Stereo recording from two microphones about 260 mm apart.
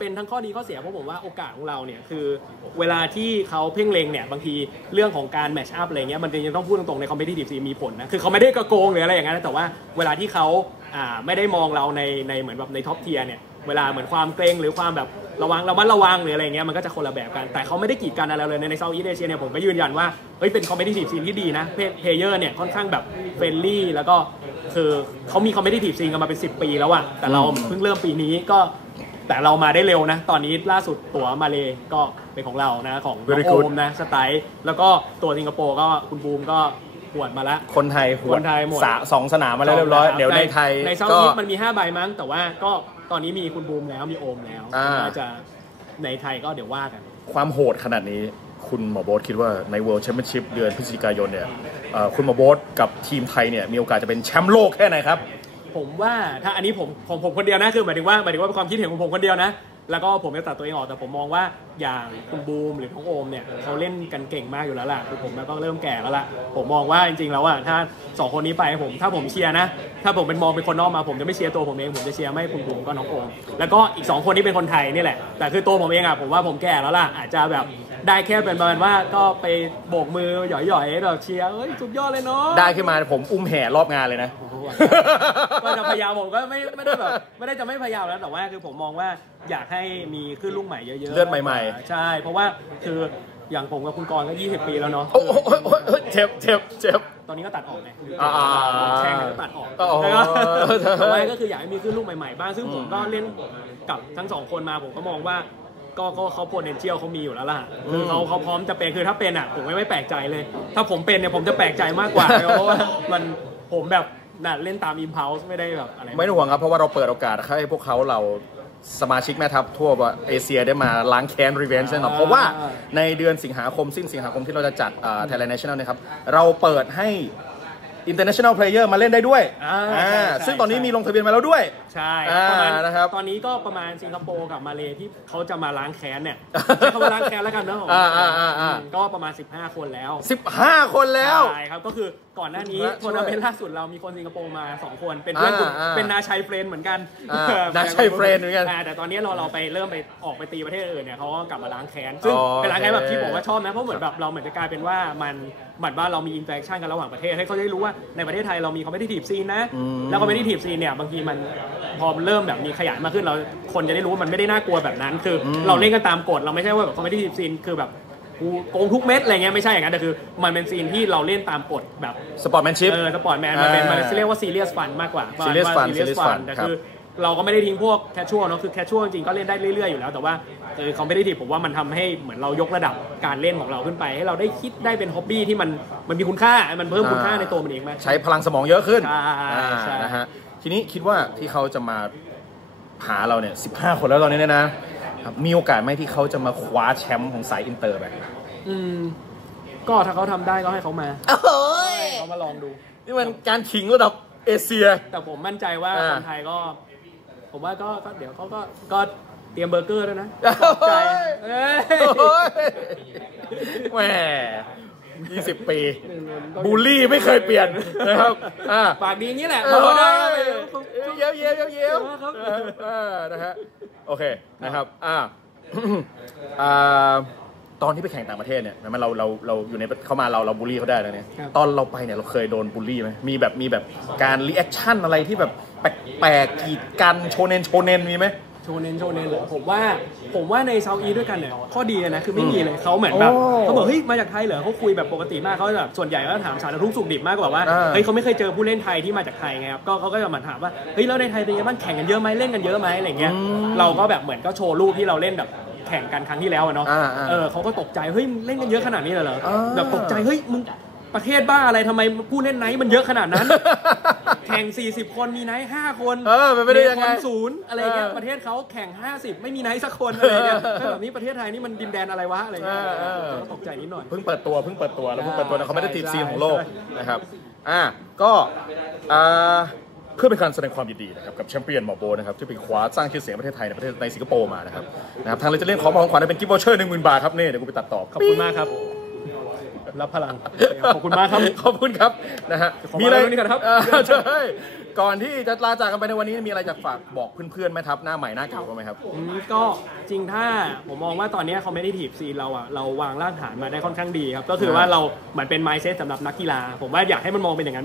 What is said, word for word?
เป็นทั้งข้อดีข้อเสียเพราะผมว่าโอกาสของเราเนี่ยคือเวลาที่เขาเพ่งเล็งเนี่ยบางทีเรื่องของการแมทช์อัพอะไรเงี้ยมันจะต้องพูดตรงๆใน competitive scene มีผลนะคือเขาไม่ได้กระโกงหรืออะไรอย่างนั้นแต่ว่าเวลาที่เขาอ่าไม่ได้มองเราในในเหมือนแบบในท็อปเทียร์เนี่ยเวลาเหมือนความเกรงหรือความแบบระวังระมัดระวังหรืออะไรเงี้ยมันก็จะคนละแบบกันแต่เขาไม่ได้กีดกันอะไรเลยในเซาท์อีสต์เอเชียเนี่ยผมก็ยืนยันว่าเฮ้ยเป็น competitive scene ที่ดีนะเพลเยอร์เนี่ยค่อนข้างแบบเฟรนลี่แล้วก็คือเขามี competitive scene กันมาเป็นสิบปีแล้วอะแต่เราเพิ่งเริ่มปีนี้ก็แต่เรามาได้เร็วนะตอนนี้ล่าสุดตั๋วมาเลก็เป็นของเรานะของโอมนะสไตล์แล้วก็ตัวสิงคโปร์ก็คุณบูมก็หวดมาแล้วคนไทยหวดสองสนามมาแล้วเรียบร้อยเดี๋ยวในไทยในเซาท์อีสต์มันมีห้าใบมั้งแต่ว่าก็ตอนนี้มีคุณบูมแล้วมีโอมแล้วน่าจะในไทยก็เดี๋ยวว่ากันความโหดขนาดนี้คุณหมอโบ๊ทคิดว่าใน World Championship เดือนพฤศจิกายนเนี่ยคุณหมอโบ๊ทกับทีมไทยเนี่ยมีโอกาสจะเป็นแชมป์โลกแค่ไหนครับผมว่าถ้าอันนี้ผมผมผมคนเดียวนะคือหมายถึงว่าหมายถึงว่าเป็นความคิดเห็นของผมคนเดียวนะแล้วก็ผมจะตัดตัวเองออกแต่ผมมองว่าอย่างคุณบูมหรือน้องโอมเนี่ยเขาเล่นกันเก่งมากอยู่แล้วล่ะคือผมก็เริ่มแก่แล้วล่ะผมมองว่าจริงๆแล้วอ่ะถ้าสองคนนี้ไปผมถ้าผมเชียร์นะถ้าผมเป็นมองเป็นคนนอกมาผมจะไม่เชียร์ตัวผมเองผมจะเชียร์ไม่คุณบูมก็น้องโอมแล้วก็อีกสองคนนี้เป็นคนไทยนี่แหละแต่คือตัวผมเองอ่ะผมว่าผมแก่แล้วล่ะอาจจะแบบได้แค่เป็นประมาณว่าก็ไปโบกมือหย่อยๆแบบเชียร์เอ้ยสุดยอดเลยเนาะได้ขึ้นมาผมอุ้มแห่รอบงานเลยนะก็จะพยายามผมก็ไม่ไม่ได้แบบไม่ได้จะไม่พยายามแล้วแต่ว่าคือผมมองว่าอยากให้มีขึ้นลูกใหม่เยอะๆเลือดใหม่ๆใช่เพราะว่าคืออย่างผมกับคุณกรณ์ก็ยี่สิบปีแล้วเนาะโอ้โหเจ็บเจ็บเจ็บตอนนี้ก็ตัดออกไงแข่งก็ตัดออกแล้วก็แต่ว่าก็คืออยากให้มีขึ้นลูกใหม่ๆบ้างซึ่งผมก็เล่นกับทั้งสองคนมาผมก็มองว่าก็ก็เขา potential เขามีอยู่แล้วล่ะคือเขาเขาพร้อมจะเป็นคือถ้าเป็นอ่ะผมไม่ไม่แปลกใจเลยถ้าผมเป็นเนี่ยผมจะแปลกใจมากกว่าเพราะว่ามันผมแบบน่ะเล่นตาม impulse ไม่ได้แบบอะไรไม่ต้องห่วงครับเพราะว่าเราเปิดโอกาสให้พวกเขาเราสมาชิกแม่ทัพทั่วเอเชียได้มาล้างแค้น revenge แน่นอนเพราะว่าในเดือนสิงหาคมสิ้นสิงหาคมที่เราจะจัด Thailand National นะครับเราเปิดให้ international player มาเล่นได้ด้วยซึ่งตอนนี้มีลงทะเบียนมาแล้วด้วยใช่ประมาณนะครับตอนนี้ก็ประมาณสิงคโปร์กับมาเลที่เขาจะมาล้างแค้นเนี่ยเขามาล้างแค้นแล้วกันเนาะก็ประมาณสิบห้าคนแล้วสิบห้าคนแล้วใช่ครับก็คือก่อนหน้านี้ทัวร์นาเมนต์ล่าสุดเรามีคนสิงคโปร์มาสองคนเป็นเพื่อนเป็นนาชัยเฟรนเหมือนกันนาชัยเฟรนเหมือนกันแต่ตอนนี้เราเราไปเริ่มไปออกไปตีประเทศอื่นเนี่ยเขาก็กลับมาล้างแค้นซึ่งเป็นล้างแค้นแบบที่ผมว่าชอบนะเพราะเหมือนแบบเราเหมือนจะกลายเป็นว่ามันเหมือนว่าเรามีอินเตอร์แอคชั่นกันระหว่างประเทศให้เขาได้รู้ว่าในประเทศไทยเรามีคอมเพทิทีฟซีนนะแล้วคอมเพทิทีฟซีนเนี่ยบางทีมันพอเริ่มแบบมีขยายมากขึ้นเราคนจะได้รู้ว่ามันไม่ได้น่ากลัวแบบนั้นคือเราเล่นกันตามกฎเราไม่ใช่ว่าแบบคอมเพทิทีฟซีนคือแบบ กูโกงทุกเม็ดอะไรเงี้ยไม่ใช่อย่างนั้นแต่คือมันเป็นซีนที่เราเล่นตามกฎแบบสปอร์ตแมนชิพเออสปอร์ตแมนมันเป็นมันเรียกว่าซีเรียสฟันมากกว่าซีเรียสฟันซีเรียสฟันแต่คือเราก็ไม่ได้ทิ้งพวกแคชชวลเนาะคือแคชชวลจริงก็เล่นได้เรื่อยๆอยู่แล้วแต่ว่าเออเขาไม่ได้ทีผมว่ามันทำให้เหมือนเรายกระดับการเล่นของเราขึ้นไปให้เราได้คิดได้เป็นฮ็อบบี้ที่มันมันมีคุณค่ามันเพิ่มคุณค่าในตัวมันเองไหมใช้พลังสมองเยอะขึ้นนะฮะทีนี้คิดว่าที่เขาจะมาหาเราเนี่ยสิบห้าคนแล้วตอนนี้เนี่ยนะมีโอกาสไหมที่เขาจะมาคว้าแชมป์ของสายอินเตอร์แบบอืมก็ถ้าเขาทำได้ก็ให้เขามาเขามาลองดูนี่มันการขิงระดับเอเชียแต่ผมมั่นใจว่าคนไทยก็ผมว่าก็เดี๋ยวเขาก็ก็เตรียมเบอร์เกอร์ด้วยนะใจแหมยี่สิบปีบูลลี่ไม่เคยเปลี่ยนนะครับปากดีอย่างนี้แหละเย้ยเย้ยเย้ยเย้ยนะฮะโอเคนะครับอ่าตอนที่ไปแข่งต่างประเทศเนี่ยมันเราเราเราอยู่ในเข้ามาเราเราบูลลี่เขาได้แล้วเนี่ยตอนเราไปเนี่ยเราเคยโดนบูลลี่ไหมมีแบบมีแบบการรีแอคชั่นอะไรที่แบบแปลกๆกีดกันโชเนนโชเนนมีไหมโชเนนโชเนนเหรอผมว่าผมว่าในเซาท์อีสต์ด้วยกันเนี่ยข้อดีนะคือไม่มีเลยเขาเหมือนแบบเขาบอกเฮ้ยมาจากไทยเหรอเขาคุยแบบปกติมากเขาแบบส่วนใหญ่ก็ถามสารทุกข์สุขดิบมากกว่าว่าเฮ้ยเขาไม่เคยเจอผู้เล่นไทยที่มาจากไทยไงครับก็เขาก็จะมาถามว่าเฮ้ยแล้วในไทยเป็นยังไงบ้างแข่งกันเยอะไหมเล่นกันเยอะไหมอะไรเงี้ยเราก็แบบเหมือนก็โชว์รูปที่เราเล่นแบบแข่งกันครั้งที่แล้วเนาะเออเขาก็ตกใจเฮ้ยเล่นกันเยอะขนาดนี้เลยเหรอแบบตกใจเฮ้ยมึงประเทศบ้าอะไรทำไมผู้เล่นไนท์มันเยอะขนาดนั้นแข่งสี่สิบคนมีไนท์ห้าคนเออไม่ได้ยังไงศูนย์อะไรเงี้ยประเทศเขาแข่งห้าสิบไม่มีไนท์สักคนอะไรเงี้ยแบบนี้ประเทศไทยนี่มันดินแดนอะไรวะอะไรเงี้ยตกใจนิดหน่อยเพิ่งเปิดตัวเพิ่งเปิดตัวแล้วเพิ่งเปิดตัวเขาไม่ได้ติดซีนของโลกนะครับอ่าก็อ่าเพื่อเป็นการแสดงความยินดีนะครับกับแชมเปี้ยนหมอโบนะครับที่ไปคว้าสร้างชื่อเสียงประเทศไทยในประเทศในสิงคโปร์มานะครับนะครับทางเราจะเล่นของของขวัญเป็นกิฟต์วอเชอร์หนึ่งหมื่นบาทครับนี่เดี๋ยวกูไปตัดต่อขอบคุณมากครับรับพลังขอบคุณมากครับขอบคุณครับนะฮะมีอะไรนี่กันครับใช่ก่อนที่จะลาจากกันไปในวันนี้มีอะไรจะฝากบอกเพื่อนๆไหมครับหน้าใหม่หน้าเก่าไหมครับก็จริงถ้าผมมองว่าตอนนี้เขาไม่ได้ถีบซีเราอ่ะเราวางรากฐานมาได้ค่อนข้างดีครับก็คือว่าเราเหมือนเป็น mindset สำหรับนักกีฬาผมว่าอยากให้มันมองเป็นอย่างนั้น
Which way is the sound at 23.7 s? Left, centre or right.
Right.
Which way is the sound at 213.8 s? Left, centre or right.
Centre.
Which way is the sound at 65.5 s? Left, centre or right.
Centre.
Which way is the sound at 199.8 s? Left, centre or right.
Centre.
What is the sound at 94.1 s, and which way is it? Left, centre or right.
Speech, centre.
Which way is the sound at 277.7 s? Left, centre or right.
Centre.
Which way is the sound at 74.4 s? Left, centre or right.
Right.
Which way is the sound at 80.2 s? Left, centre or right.
Right.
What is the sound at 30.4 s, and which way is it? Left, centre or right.
Speech, right.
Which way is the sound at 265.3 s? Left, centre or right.
Right.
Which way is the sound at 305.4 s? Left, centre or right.
Right.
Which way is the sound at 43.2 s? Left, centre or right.
Right.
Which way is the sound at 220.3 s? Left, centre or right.
Centre.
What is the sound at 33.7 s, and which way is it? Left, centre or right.
Speech, right.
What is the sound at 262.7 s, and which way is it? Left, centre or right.
Speech, centre.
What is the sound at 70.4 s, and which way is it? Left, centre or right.
Speech, centre.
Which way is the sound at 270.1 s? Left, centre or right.
Centre.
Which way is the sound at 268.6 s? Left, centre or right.
Right.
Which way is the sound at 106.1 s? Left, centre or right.
Right.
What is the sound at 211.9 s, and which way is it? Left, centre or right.
Speech, centre.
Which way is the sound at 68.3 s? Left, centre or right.
Right.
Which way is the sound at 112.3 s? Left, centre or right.
Centre.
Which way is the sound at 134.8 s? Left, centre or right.
Right.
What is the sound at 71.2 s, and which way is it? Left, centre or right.
A man's voice, right.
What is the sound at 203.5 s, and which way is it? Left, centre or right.
Speech, centre.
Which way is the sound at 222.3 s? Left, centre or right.
Centre.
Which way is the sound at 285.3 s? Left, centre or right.
Centre.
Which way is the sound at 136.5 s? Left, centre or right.
Centre.